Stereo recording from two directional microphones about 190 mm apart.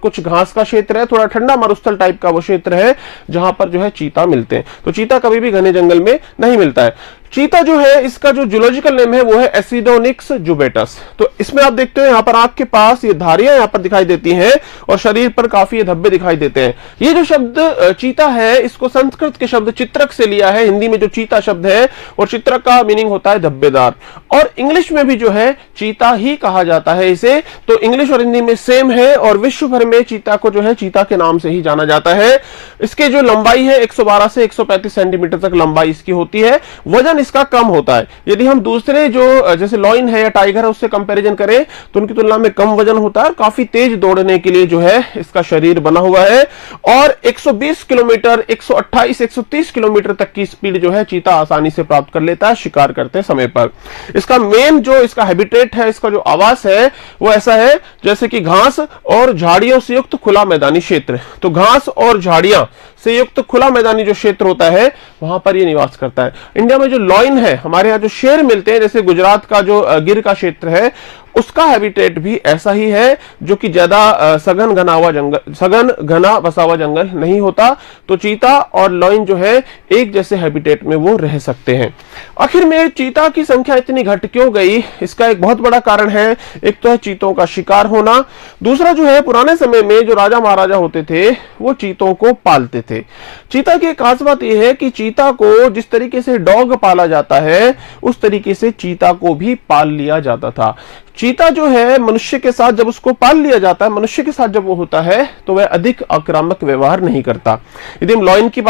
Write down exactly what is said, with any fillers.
कुछ घास का क्षेत्र है, थोड़ा ठंडा मरुस्थल टाइप का वो क्षेत्र है जहां पर जो है चीता मिलते हैं। तो चीता कभी भी घने जंगल में नहीं मिलता है। चीता जो है इसका जो जूलॉजिकल नेम है वो है एसिडोनिक्स जुबेटस। तो इसमें आप देखते हो यहाँ पर आंख के पास ये धारियां यहाँ पर दिखाई देती हैं और शरीर पर काफी ये धब्बे दिखाई देते हैं। ये जो शब्द चीता है इसको संस्कृत के शब्द चित्रक से लिया है। हिंदी में जो चीता शब्द है और चित्रक का मीनिंग होता है धब्बेदार, और इंग्लिश में भी जो है चीता ही कहा जाता है इसे। तो इंग्लिश और हिंदी में सेम है और विश्व भर में चीता को जो है चीता के नाम से ही जाना जाता है। इसके जो लंबाई है एक सौ बारह से एक सौ पैंतीस सेंटीमीटर तक लंबाई इसकी होती है। वजन इसका कम होता है। यदि हम दूसरे जो जैसे लॉइन है या टाइगर है उससे कंपैरिजन करें तो उनकी तुलना में कम वजन होता है और काफी तेज दौड़ने के लिए जो है इसका शरीर बना हुआ है। और एक सौ बीस किलोमीटर, एक सौ अट्ठाईस, एक सौ तीस किलोमीटर तक की स्पीड जो है चीता आसानी से प्राप्त कर लेता है शिकार करते समय पर। इसका मेन जो इसका हैबिटेट है, इसका जो आवास है वो ऐसा है जैसे कि घास और झाड़ियों से युक्त खुला मैदानी क्षेत्र। तो घास और झाड़ियां से युक्त खुला मैदानी जो क्षेत्र होता है वहां पर ये निवास करता है। इंडिया में जो लॉइन है, हमारे यहाँ जो शेर मिलते हैं जैसे गुजरात का जो गिर का क्षेत्र है उसका हैबिटेट भी ऐसा ही है जो कि ज्यादा सघन घना हुआ जंगल सघन घना बसा हुआ जंगल नहीं होता। तो चीता और लॉइन जो है एक जैसे हैबिटेट में वो रह सकते हैं। आखिर में चीता की संख्या इतनी घट क्यों गई, इसका एक बहुत बड़ा कारण है। एक तो है चीतों का शिकार होना, दूसरा जो है पुराने समय में जो राजा महाराजा होते थे वो चीतों को पालते थे। चीता की एक खास बात यह है कि चीता को जिस तरीके से डॉग पाला जाता है उस तरीके से चीता को भी पाल लिया जाता था। चीता जो है मनुष्य के साथ जब उसको पाल लिया जाता है, मनुष्य के साथ जब वो होता है तो वह अधिक आक्रामक व्यवहार नहीं करता। यदि हम लॉइन की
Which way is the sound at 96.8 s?
20° left (ahead or behind).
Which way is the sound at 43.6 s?
15° left (ahead or behind).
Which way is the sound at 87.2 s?
25° left (ahead or behind).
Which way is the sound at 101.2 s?
15° left (ahead or behind).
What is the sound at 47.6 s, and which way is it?
Speech, 15° left (ahead or behind).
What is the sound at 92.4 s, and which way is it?
Speech, 20° left (ahead or behind).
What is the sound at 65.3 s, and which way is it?
Speech, 15° left (ahead or behind).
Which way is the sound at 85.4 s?
30° left (ahead or behind).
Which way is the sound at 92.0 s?
35° left (ahead or behind).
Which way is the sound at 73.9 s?
30° left (ahead or behind).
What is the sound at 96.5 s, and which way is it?
Speech, 35° left (ahead or behind).